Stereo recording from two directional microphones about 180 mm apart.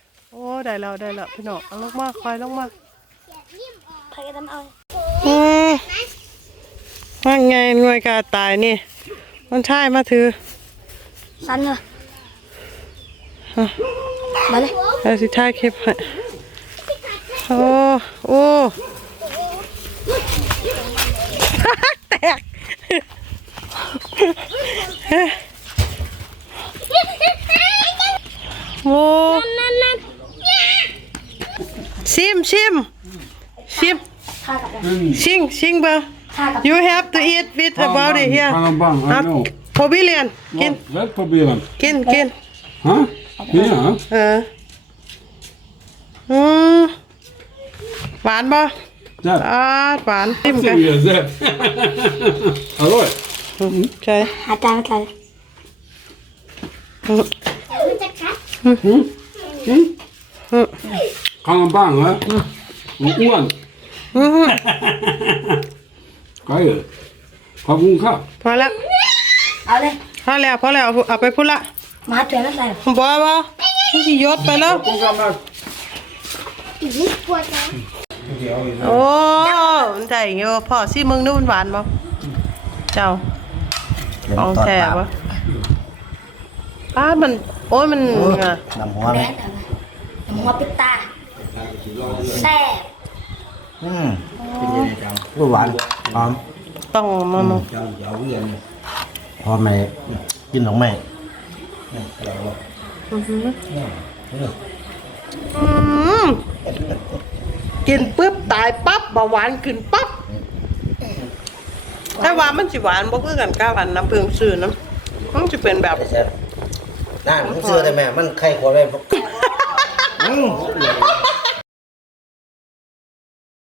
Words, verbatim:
โอ้ได้แล้วได้แล้วพี่น้องเอาลงมาคอยลงมาใครจะทำเอาเฮ้ยว่าไงหน่วยกาตายนี่มันใช่มาถือสั้นเหรอมาเลยเอาสิท้ายคลิปให้โอ้โอ้แตกโอ้ชิมชิมชิมชิงชิงเบอร์ you have to eat with about it here พอบิเลียนกินกินกินฮะเอออืมหวานป่ะอ่าหวานชิมกันอร่อยใช่อาจารย์กันอืมอืมอืมข้าวบ้างเหรออ้วนไก่ขอบคุณครับพอแล้วเอาเลยพอแล้วพอแล้วเอาไปพูดละมาเถอะแล้วใส่บ่บ่ที่ยศไปแล้วโอ้ใช่เงี้ยพ่อซิมึงนู่นหวานบ่เจ้าเอาแช่บ่ป้ามันโอ้ยมันน้ำหัวไหมน้ำหัวปิดตาแซ่บอืมเป็นหวานหอมต้องมันพอไหมกินของแม่กินปุ๊บตายปั๊บเบาหวานขึ้นปั๊บแต่ว่ามันสิหวานบ่คือกันก้าวอันน้ำผึ้งซื้อน้ำมันจะเป็นแบบน่าผมซื้อได้แม่มันไข่ขวดเลย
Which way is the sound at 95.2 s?
25° left (ahead or behind).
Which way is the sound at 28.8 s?
15° right (ahead or behind).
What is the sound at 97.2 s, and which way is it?
Speech, 5° right (ahead or behind).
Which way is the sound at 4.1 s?
5° left (ahead or behind).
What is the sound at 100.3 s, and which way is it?
Speech, 20° left (ahead or behind).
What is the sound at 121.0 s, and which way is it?
Giggle, 35° left (ahead or behind).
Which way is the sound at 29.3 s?
25° left (ahead or behind).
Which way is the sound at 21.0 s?
10° left (ahead or behind).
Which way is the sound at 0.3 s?
5° right (ahead or behind).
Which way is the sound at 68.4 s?
10° left (ahead or behind).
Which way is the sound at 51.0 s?
35° left (ahead or behind).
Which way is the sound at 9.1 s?
25° right (ahead or behind).